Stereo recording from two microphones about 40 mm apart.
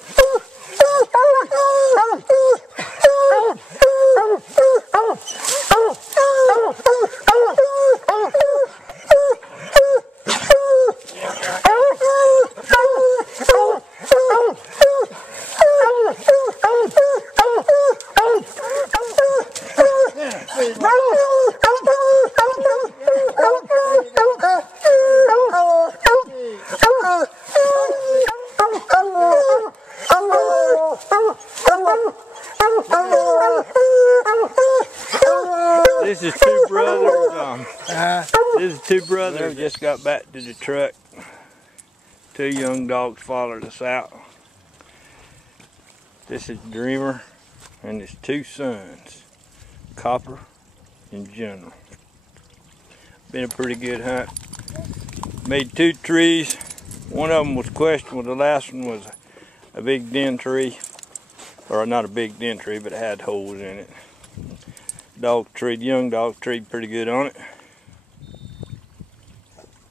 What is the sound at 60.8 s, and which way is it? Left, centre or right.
Keys jangling, centre.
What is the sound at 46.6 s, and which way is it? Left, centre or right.
Speech, centre.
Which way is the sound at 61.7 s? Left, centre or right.
Centre.